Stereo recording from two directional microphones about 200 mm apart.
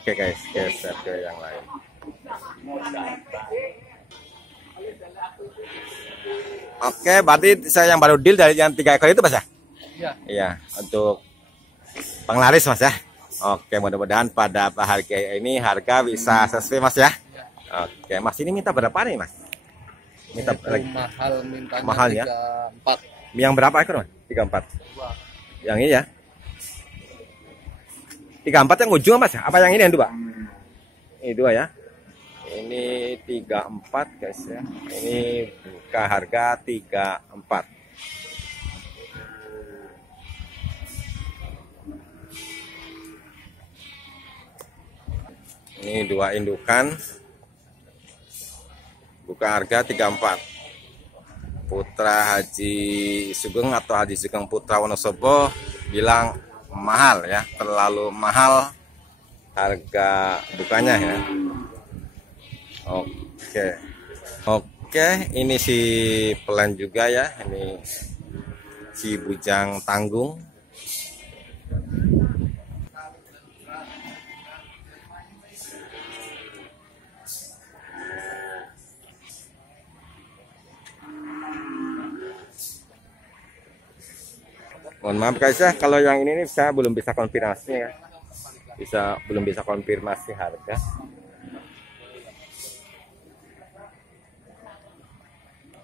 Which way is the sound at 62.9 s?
5° left (ahead or behind).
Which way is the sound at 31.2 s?
10° left (ahead or behind).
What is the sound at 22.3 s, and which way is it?
Speech, 55° right (ahead or behind).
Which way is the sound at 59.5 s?
15° left (ahead or behind).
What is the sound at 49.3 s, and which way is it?
Speech, centre (ahead or behind).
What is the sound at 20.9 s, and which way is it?
Speech, 60° right (ahead or behind).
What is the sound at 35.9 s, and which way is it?
Speech, centre (ahead or behind).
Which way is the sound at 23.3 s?
10° right (ahead or behind).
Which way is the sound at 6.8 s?
Centre (ahead or behind).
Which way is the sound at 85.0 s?
5° left (ahead or behind).